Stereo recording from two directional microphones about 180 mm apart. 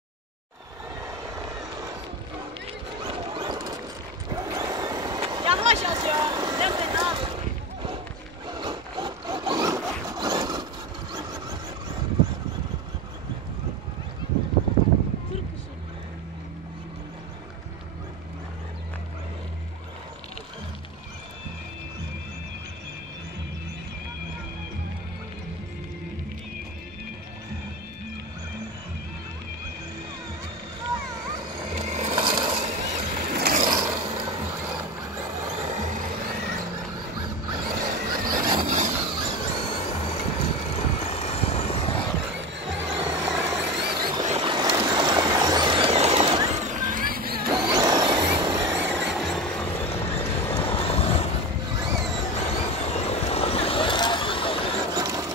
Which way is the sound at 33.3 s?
60° right (ahead or behind).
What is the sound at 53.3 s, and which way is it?
Vehicle, 35° left (ahead or behind).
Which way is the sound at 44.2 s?
30° right (ahead or behind).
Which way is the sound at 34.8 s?
20° right (ahead or behind).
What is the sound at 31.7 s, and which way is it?
Vehicle, 40° right (ahead or behind).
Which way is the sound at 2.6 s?
30° right (ahead or behind).